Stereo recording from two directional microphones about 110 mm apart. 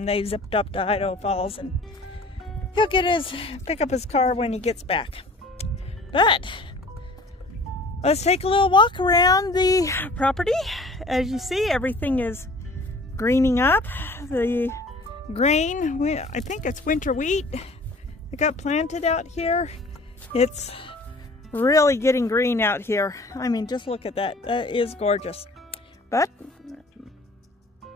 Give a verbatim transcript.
They zipped up to Idaho Falls, and he'll get his pick up his car when he gets back. But let's take a little walk around the property. As you see, everything is greening up. The grain, we, I think it's winter wheat that got planted out here. It's really getting green out here. I mean, just look at that. That is gorgeous. But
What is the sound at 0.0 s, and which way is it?
Speech, 60° left (ahead or behind).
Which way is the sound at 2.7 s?
50° left (ahead or behind).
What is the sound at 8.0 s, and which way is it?
Speech, 75° left (ahead or behind).